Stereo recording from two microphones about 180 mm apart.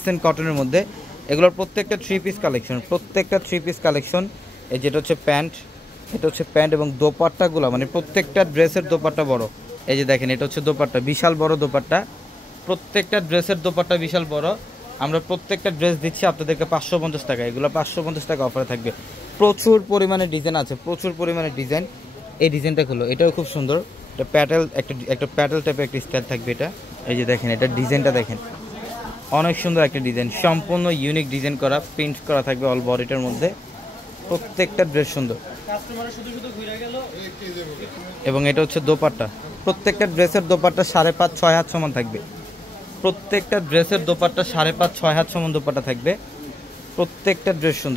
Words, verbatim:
কটনের মধ্যে এগুলোর প্রত্যেকটা থ্রি পিস কালেকশন, প্রত্যেকটা থ্রি পিস কালেকশন। এই যেটা হচ্ছে প্যান্ট, এটা হচ্ছে প্যান্ট এবং দোপাট্টাগুলো মানে প্রত্যেকটা ড্রেসের দোপাট্টা বড়। এই যে দেখেন এটা হচ্ছে দোপাট্টা, বিশাল বড় দোপাট্টা, প্রত্যেকটা ড্রেসের দোপাট্টা বিশাল বড়। আমরা প্রত্যেকটা ড্রেস দিচ্ছি আপনাদেরকে পাঁচশো পঞ্চাশ টাকা, এগুলো পাঁচশো পঞ্চাশ টাকা অফারে থাকবে। প্রচুর পরিমাণে ডিজাইন আছে, প্রচুর পরিমাণে ডিজাইন। এই ডিজাইনটা হলো এটাও খুব সুন্দর, এটা প্যাটেল একটা একটা প্যাটেল টাইপের একটা স্টাইল থাকবে এটা। এই যে দেখেন এটা ডিজাইনটা দেখেন, অনেক সুন্দর একটা ডিজাইন, সম্পূর্ণ ইউনিক ডিজাইন করা, প্রিন্ট করা থাকবে অল বডিটার মধ্যে। প্রত্যেকটা ড্রেস সুন্দর এবং এটা হচ্ছে দোপাট্টা, প্রত্যেকটা ড্রেসের দোপাট্টা সাড়ে পাঁচ ছয় হাত সমান থাকবে। প্রত্যেকটা ড্রেসের দোপাট্টা সাড়ে পাঁচ ছয় হাত সমান দোপাট্টা থাকবে, প্রত্যেকটা ড্রেস সুন্দর।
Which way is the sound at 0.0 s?
5° left (ahead or behind).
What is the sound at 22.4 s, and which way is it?
Speech, 60° left (ahead or behind).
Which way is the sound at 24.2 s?
5° left (ahead or behind).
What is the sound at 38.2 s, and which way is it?
A man's voice, 5° left (ahead or behind).